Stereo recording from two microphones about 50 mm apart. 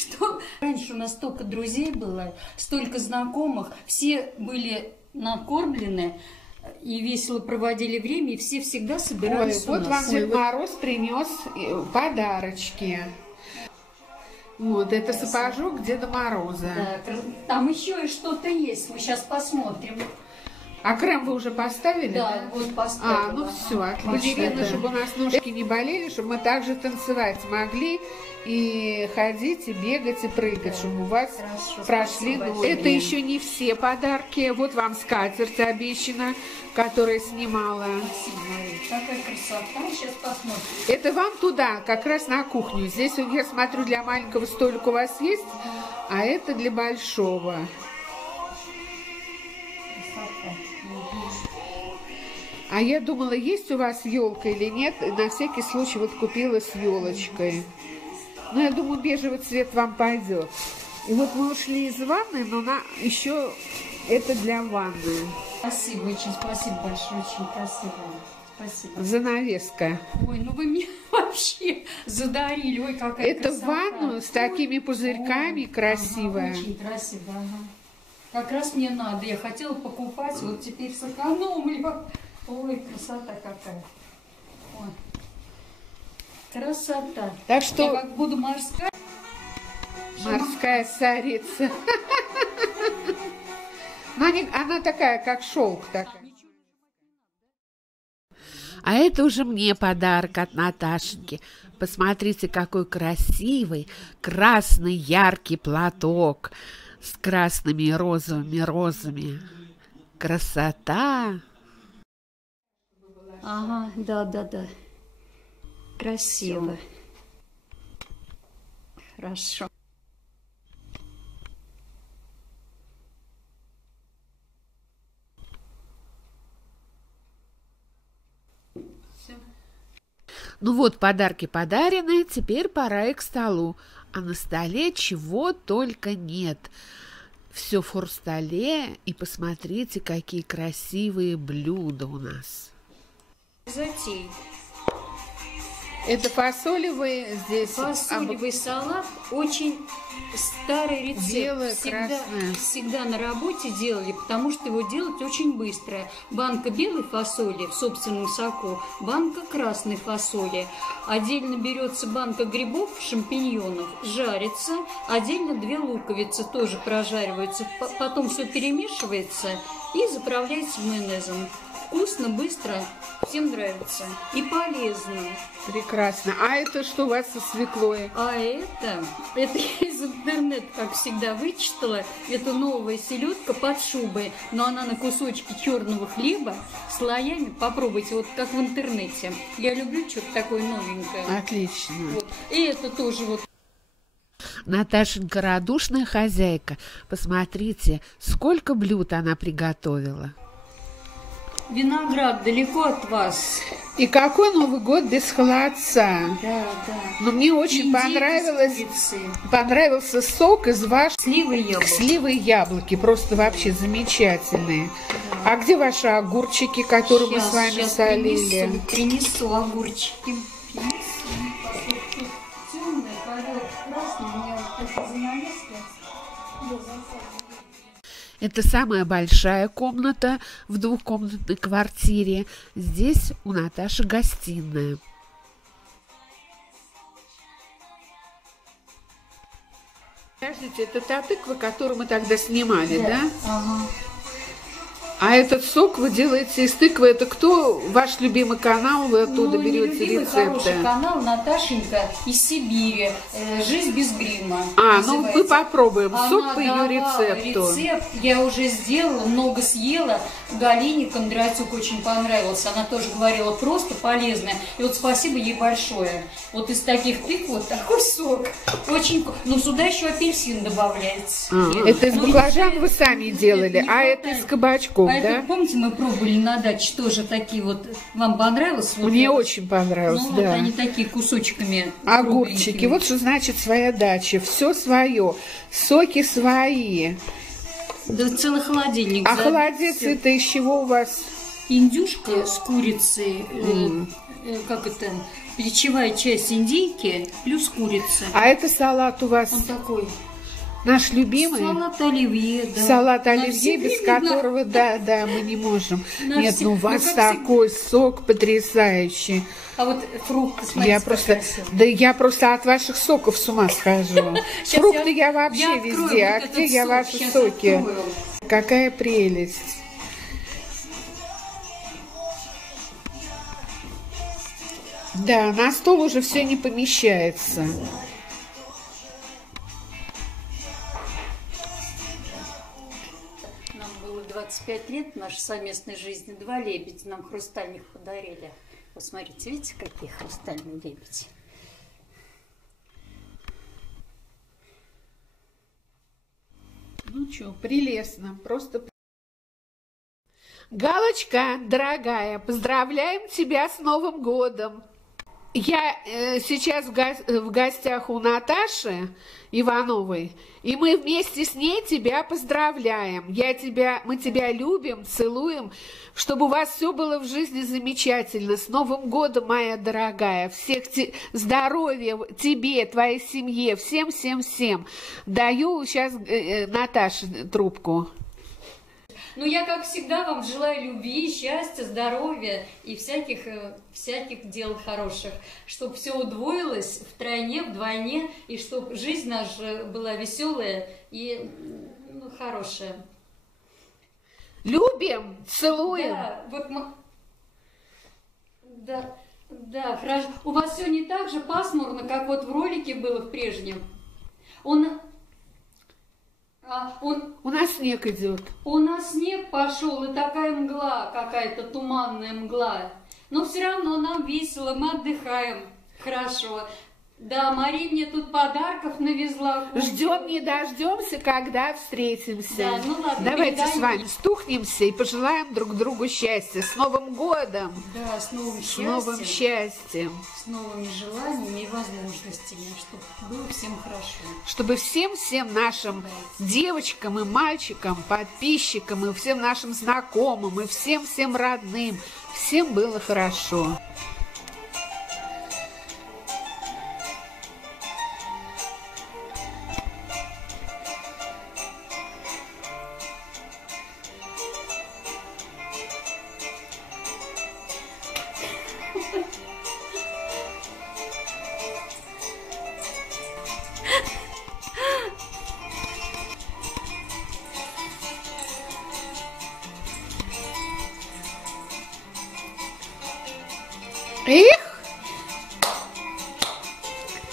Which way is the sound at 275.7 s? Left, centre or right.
Right.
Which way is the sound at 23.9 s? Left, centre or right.
Centre.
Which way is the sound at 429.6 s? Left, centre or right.
Centre.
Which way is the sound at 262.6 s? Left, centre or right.
Centre.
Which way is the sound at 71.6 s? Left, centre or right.
Centre.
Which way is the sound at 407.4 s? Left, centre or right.
Right.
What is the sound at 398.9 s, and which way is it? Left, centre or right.
A woman's voice, right.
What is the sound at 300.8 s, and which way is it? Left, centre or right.
Speech, right.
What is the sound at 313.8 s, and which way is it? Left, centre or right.
Speech, centre.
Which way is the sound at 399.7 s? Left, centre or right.
Centre.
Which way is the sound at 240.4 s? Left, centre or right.
Right.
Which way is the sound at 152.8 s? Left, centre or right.
Centre.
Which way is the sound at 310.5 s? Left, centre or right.
Centre.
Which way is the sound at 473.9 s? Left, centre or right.
Centre.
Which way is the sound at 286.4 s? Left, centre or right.
Right.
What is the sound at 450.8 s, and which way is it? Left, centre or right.
Music, right.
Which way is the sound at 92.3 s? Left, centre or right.
Centre.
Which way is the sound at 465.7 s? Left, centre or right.
Centre.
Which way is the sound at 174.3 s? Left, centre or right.
Centre.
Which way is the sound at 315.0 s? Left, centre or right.
Right.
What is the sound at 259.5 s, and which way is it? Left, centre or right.
Speech, centre.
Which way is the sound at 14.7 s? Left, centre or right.
Centre.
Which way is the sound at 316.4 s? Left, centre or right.
Centre.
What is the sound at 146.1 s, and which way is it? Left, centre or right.
A woman's voice, centre.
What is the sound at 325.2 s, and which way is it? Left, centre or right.
Speech, centre.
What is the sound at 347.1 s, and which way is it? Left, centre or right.
Speech, centre.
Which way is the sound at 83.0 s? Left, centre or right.
Centre.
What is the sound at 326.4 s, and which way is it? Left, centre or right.
Speech, centre.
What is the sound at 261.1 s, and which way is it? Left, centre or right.
Speech, centre.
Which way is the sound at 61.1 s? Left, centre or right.
Right.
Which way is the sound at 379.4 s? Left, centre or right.
Centre.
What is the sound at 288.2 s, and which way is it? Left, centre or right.
A woman's voice, centre.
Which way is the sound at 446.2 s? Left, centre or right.
Right.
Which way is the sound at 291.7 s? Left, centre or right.
Centre.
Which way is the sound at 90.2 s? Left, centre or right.
Centre.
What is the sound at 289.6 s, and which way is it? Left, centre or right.
Speech, right.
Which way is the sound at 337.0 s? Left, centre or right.
Right.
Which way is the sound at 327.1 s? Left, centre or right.
Right.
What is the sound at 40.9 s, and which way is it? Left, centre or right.
A woman's voice, centre.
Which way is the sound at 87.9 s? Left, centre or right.
Centre.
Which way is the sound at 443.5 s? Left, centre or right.
Right.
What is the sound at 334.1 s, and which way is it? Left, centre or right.
A woman's voice, right.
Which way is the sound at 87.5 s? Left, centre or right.
Centre.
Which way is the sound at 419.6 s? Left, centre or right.
Right.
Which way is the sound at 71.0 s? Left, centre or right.
Centre.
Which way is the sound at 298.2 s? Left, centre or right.
Right.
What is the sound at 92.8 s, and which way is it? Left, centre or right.
Music, centre.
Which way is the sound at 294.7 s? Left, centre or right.
Centre.